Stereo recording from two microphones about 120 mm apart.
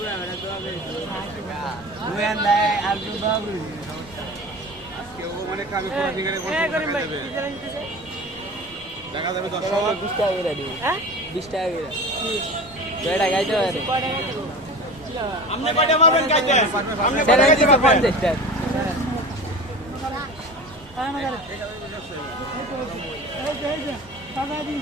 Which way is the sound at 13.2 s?
10° left (ahead or behind).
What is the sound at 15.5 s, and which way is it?
Speech, 60° left (ahead or behind).